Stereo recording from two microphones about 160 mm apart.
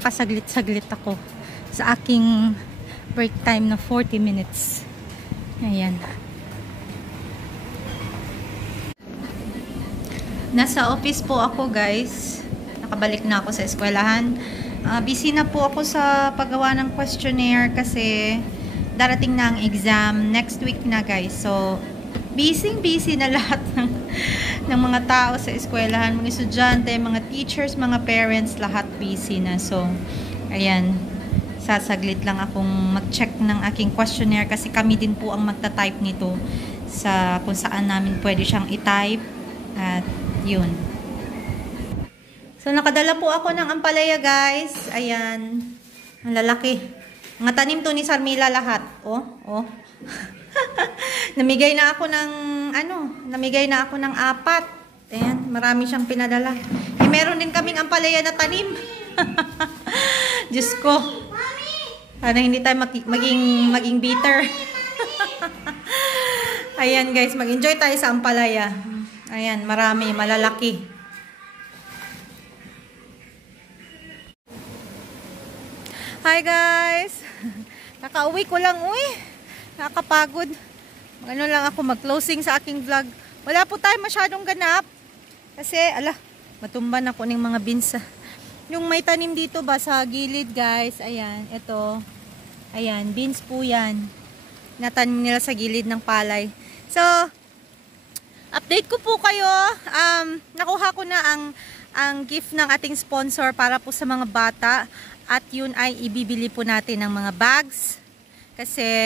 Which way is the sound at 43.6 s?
Centre (ahead or behind).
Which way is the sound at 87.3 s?
5° left (ahead or behind).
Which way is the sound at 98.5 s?
5° left (ahead or behind).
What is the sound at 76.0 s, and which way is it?
Speech, centre (ahead or behind).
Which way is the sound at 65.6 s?
5° right (ahead or behind).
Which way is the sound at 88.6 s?
10° right (ahead or behind).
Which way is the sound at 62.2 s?
5° left (ahead or behind).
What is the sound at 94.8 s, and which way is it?
Speech, 5° right (ahead or behind).